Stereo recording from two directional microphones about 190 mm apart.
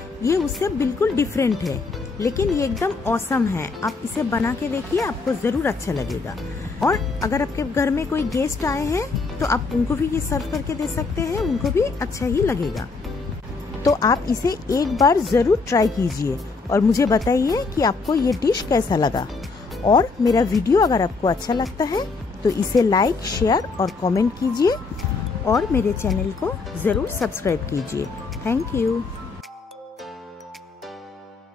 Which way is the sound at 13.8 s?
20° left (ahead or behind).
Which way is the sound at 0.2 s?
15° left (ahead or behind).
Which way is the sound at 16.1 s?
15° left (ahead or behind).